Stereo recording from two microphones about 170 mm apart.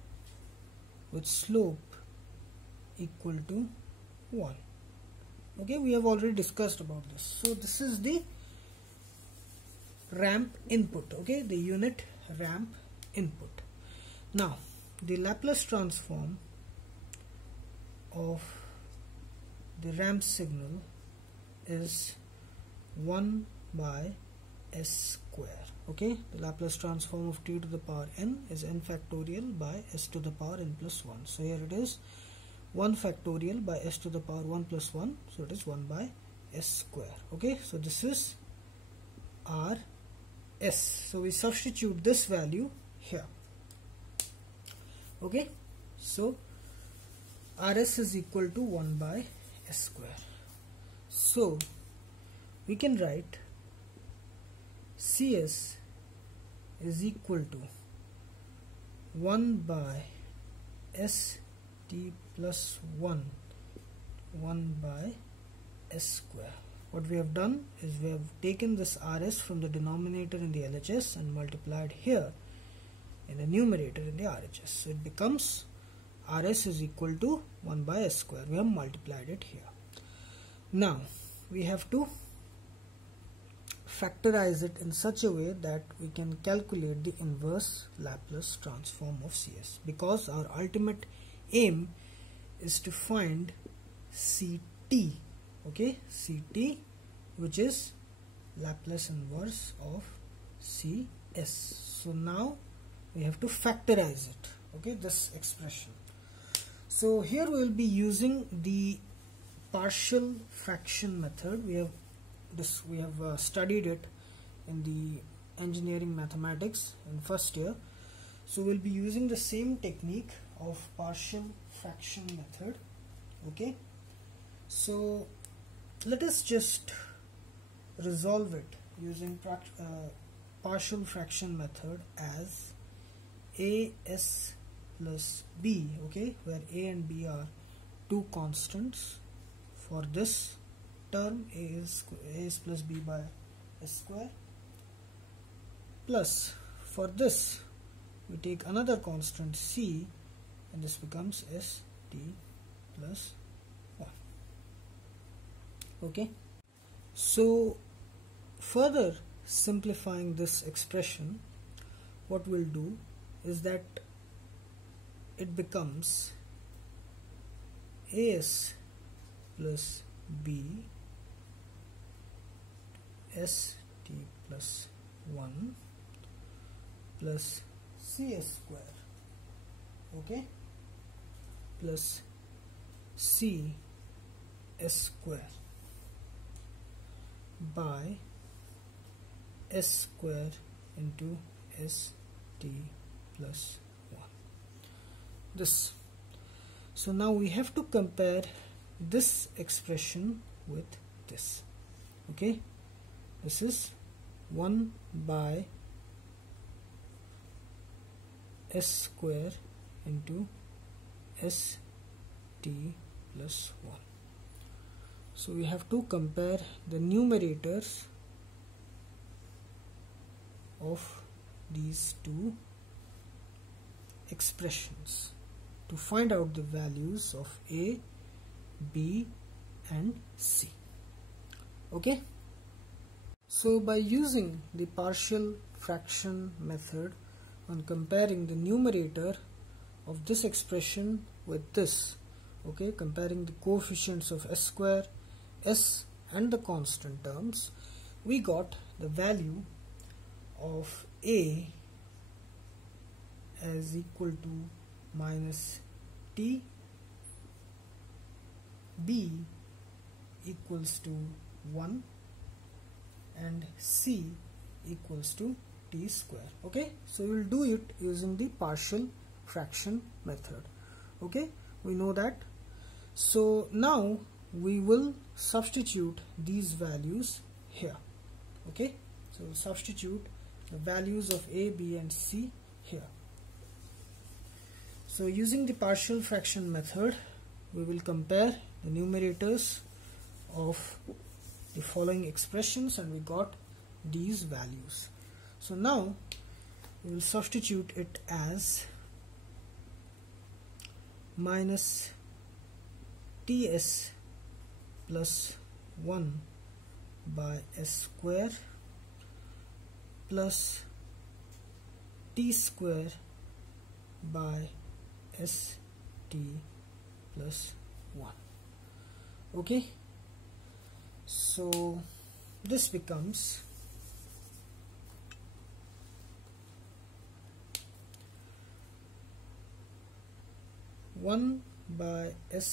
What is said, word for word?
with slope equal to one. Okay, we have already discussed about this. So this is the ramp input, okay, the unit ramp input. Now the Laplace transform of the ramp signal is one by s square. Okay, the Laplace transform of t to the power n is n factorial by s to the power n plus one. So here it is one factorial by s to the power one plus one, so it is one by s square. Okay, so this is our s. So we substitute this value here. Okay, so Rs is equal to one by s square. So we can write Cs is equal to one by s t plus one, one by s square. What we have done is we have taken this Rs from the denominator in the L H S and multiplied here in the numerator in the R H S. So it becomes Rs is equal to one by s square. We have multiplied it here. Now we have to factorize it in such a way that we can calculate the inverse Laplace transform of Cs, because our ultimate aim is to find Ct, okay, Ct, which is Laplace inverse of Cs. So now we have to factorize it, okay, this expression. So here we will be using the partial fraction method. We have this we have uh, studied it in the engineering mathematics in first year. So we'll be using the same technique of partial fraction method. Okay, so let us just resolve it using uh, partial fraction method as as plus b, okay, where a and b are two constants. For this term, a is, a is plus b by s square, plus for this we take another constant c, and this becomes s t plus one. Okay, so further simplifying this expression, what we'll do is that it becomes as plus B S T plus one plus C S square, okay, plus C S square by S square into S T plus one. This. So now we have to compare this expression with this, okay. This is one by S square into S T plus one. So we have to compare the numerators of these two expressions to find out the values of A, B and C, okay. So by using the partial fraction method on comparing the numerator of this expression with this, okay, comparing the coefficients of S square, S and the constant terms, we got the value of A as equal to minus T, B equals to one and C equals to T square, okay. So we will do it using the partial fraction method, okay. We know that. So now we will substitute these values here, okay. So we'll substitute the values of A, B and C here. So using the partial fraction method, we will compare the numerators of the following expressions and we got these values. So now we will substitute it as minus T S plus one by S square plus T square by S T plus one, okay. So this becomes one by S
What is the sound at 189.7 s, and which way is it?
Speech, 45° right (ahead or behind).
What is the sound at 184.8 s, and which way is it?
Speech, 45° right (ahead or behind).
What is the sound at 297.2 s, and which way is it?
Speech, 45° right (ahead or behind).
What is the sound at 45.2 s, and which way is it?
Speech, 50° right (ahead or behind).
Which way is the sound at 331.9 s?
50° right (ahead or behind).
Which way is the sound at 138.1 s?
35° right (ahead or behind).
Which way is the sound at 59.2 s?
55° right (ahead or behind).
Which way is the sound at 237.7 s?
30° right (ahead or behind).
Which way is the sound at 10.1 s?
55° right (ahead or behind).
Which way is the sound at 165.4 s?
45° right (ahead or behind).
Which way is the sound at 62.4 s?
50° right (ahead or behind).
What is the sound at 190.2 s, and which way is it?
A woman's voice, 45° right (ahead or behind).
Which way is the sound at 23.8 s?
50° right (ahead or behind).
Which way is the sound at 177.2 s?
45° right (ahead or behind).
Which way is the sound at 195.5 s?
30° right (ahead or behind).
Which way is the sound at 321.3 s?
25° right (ahead or behind).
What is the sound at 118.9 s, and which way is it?
Speech, 50° right (ahead or behind).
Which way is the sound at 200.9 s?
45° right (ahead or behind).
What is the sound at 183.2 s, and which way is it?
Speech, 40° right (ahead or behind).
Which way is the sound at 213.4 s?
45° right (ahead or behind).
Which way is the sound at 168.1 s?
45° right (ahead or behind).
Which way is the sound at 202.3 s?
40° right (ahead or behind).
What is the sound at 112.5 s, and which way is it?
A woman's voice, 35° right (ahead or behind).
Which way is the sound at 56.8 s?
50° right (ahead or behind).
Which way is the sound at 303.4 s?
45° right (ahead or behind).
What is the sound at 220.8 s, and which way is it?
Speech, 40° right (ahead or behind).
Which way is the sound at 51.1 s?
35° right (ahead or behind).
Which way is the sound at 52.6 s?
50° right (ahead or behind).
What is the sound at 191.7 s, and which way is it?
A woman's voice, 45° right (ahead or behind).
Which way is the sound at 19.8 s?
50° right (ahead or behind).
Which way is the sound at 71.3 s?
50° right (ahead or behind).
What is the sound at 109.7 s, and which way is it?
Speech, 55° right (ahead or behind).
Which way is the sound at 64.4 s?
50° right (ahead or behind).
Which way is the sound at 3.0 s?
45° right (ahead or behind).